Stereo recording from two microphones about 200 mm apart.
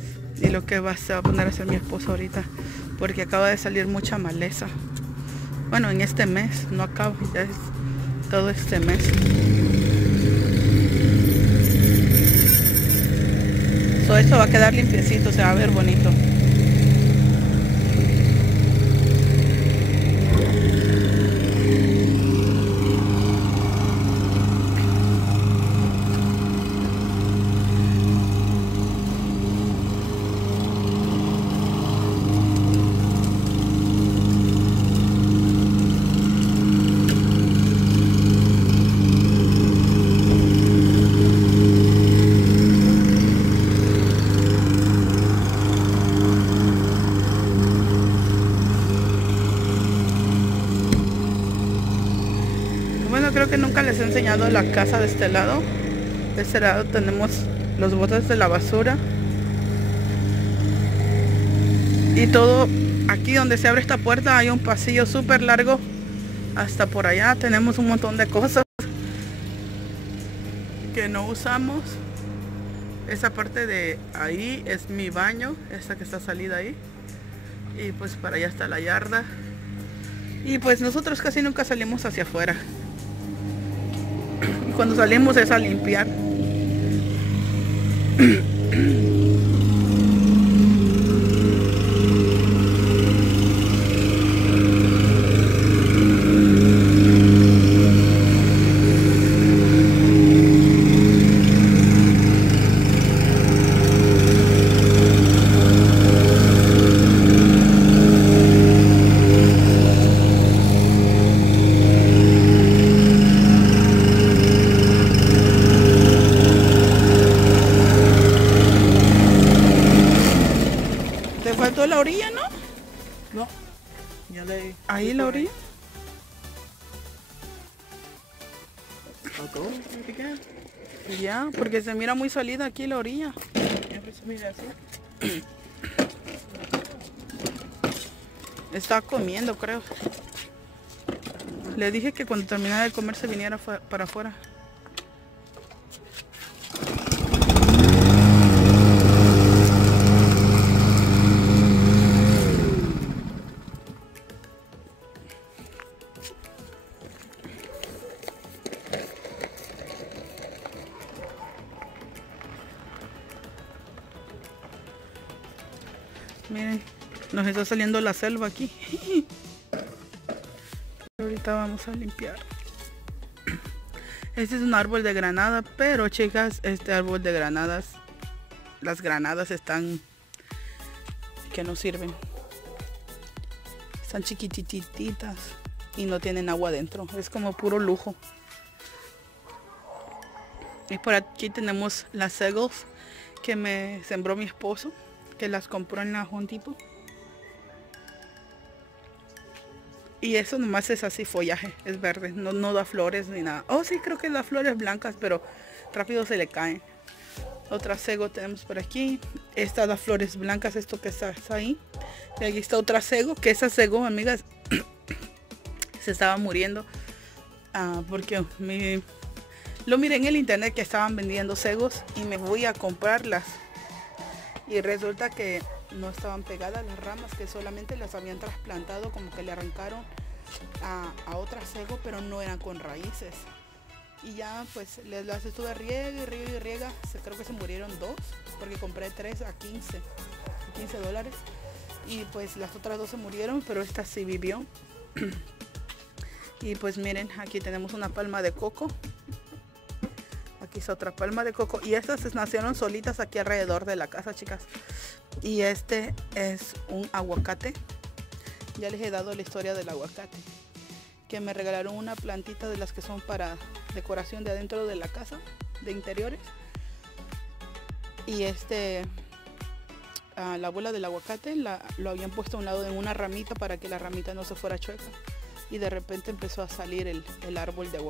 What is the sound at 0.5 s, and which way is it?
Speech, centre (ahead or behind).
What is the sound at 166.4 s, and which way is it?
Speech, centre (ahead or behind).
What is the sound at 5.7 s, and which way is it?
Speech, 5° left (ahead or behind).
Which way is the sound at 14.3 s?
Centre (ahead or behind).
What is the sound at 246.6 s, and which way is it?
Music, centre (ahead or behind).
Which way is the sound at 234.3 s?
Centre (ahead or behind).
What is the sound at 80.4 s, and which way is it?
Speech, 30° left (ahead or behind).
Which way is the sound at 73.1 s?
5° right (ahead or behind).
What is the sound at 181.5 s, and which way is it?
Speech, 5° left (ahead or behind).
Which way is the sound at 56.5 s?
10° left (ahead or behind).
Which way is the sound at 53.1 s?
5° left (ahead or behind).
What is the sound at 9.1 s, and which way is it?
Vehicle, 70° left (ahead or behind).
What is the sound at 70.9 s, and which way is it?
Speech, centre (ahead or behind).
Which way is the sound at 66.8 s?
5° left (ahead or behind).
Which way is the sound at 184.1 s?
Centre (ahead or behind).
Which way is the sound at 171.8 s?
5° right (ahead or behind).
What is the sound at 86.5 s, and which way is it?
Vehicle, 45° right (ahead or behind).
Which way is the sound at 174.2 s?
5° right (ahead or behind).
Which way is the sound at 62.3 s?
5° left (ahead or behind).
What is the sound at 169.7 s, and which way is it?
Music, 45° right (ahead or behind).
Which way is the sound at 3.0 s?
5° left (ahead or behind).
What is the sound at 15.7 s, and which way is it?
Vehicle, 55° left (ahead or behind).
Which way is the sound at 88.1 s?
15° left (ahead or behind).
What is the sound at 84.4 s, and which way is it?
Speech, 5° right (ahead or behind).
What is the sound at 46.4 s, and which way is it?
Lawn mower, 15° right (ahead or behind).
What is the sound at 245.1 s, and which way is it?
Speech, centre (ahead or behind).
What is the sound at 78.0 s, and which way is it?
Speech, 5° right (ahead or behind).